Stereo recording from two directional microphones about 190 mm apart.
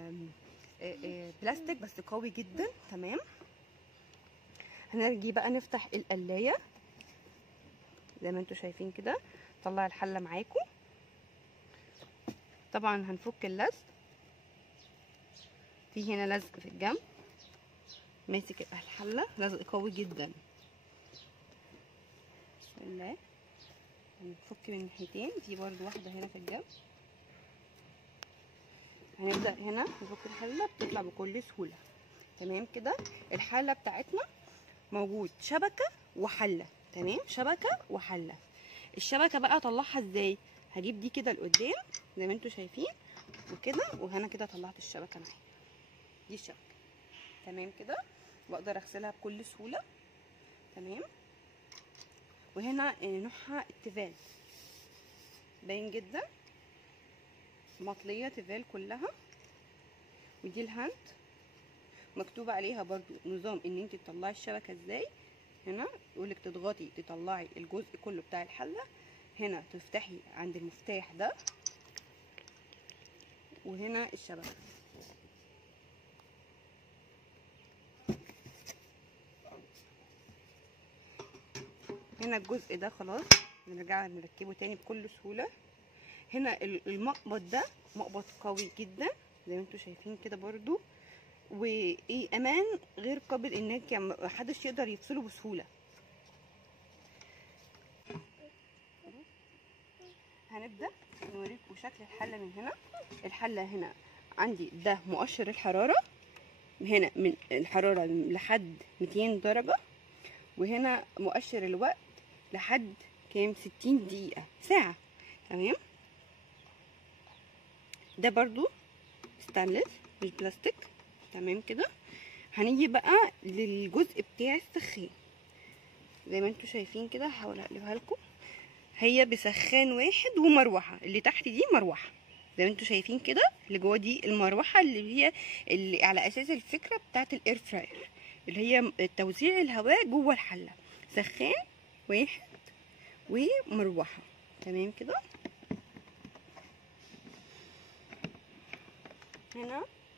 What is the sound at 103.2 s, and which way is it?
Speech, 15° right (ahead or behind).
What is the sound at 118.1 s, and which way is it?
Speech, 40° right (ahead or behind).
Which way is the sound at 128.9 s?
30° right (ahead or behind).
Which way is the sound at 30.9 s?
20° right (ahead or behind).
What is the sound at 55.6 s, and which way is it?
Speech, 25° right (ahead or behind).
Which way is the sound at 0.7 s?
10° right (ahead or behind).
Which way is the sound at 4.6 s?
15° right (ahead or behind).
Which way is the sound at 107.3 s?
35° right (ahead or behind).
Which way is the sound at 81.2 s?
5° right (ahead or behind).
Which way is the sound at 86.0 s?
10° right (ahead or behind).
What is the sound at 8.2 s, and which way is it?
Speech, 15° right (ahead or behind).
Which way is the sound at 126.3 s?
25° right (ahead or behind).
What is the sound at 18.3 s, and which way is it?
A woman's voice, 30° right (ahead or behind).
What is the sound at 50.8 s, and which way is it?
Speech, 25° right (ahead or behind).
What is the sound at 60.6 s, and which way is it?
Speech, 25° right (ahead or behind).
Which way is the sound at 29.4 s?
20° right (ahead or behind).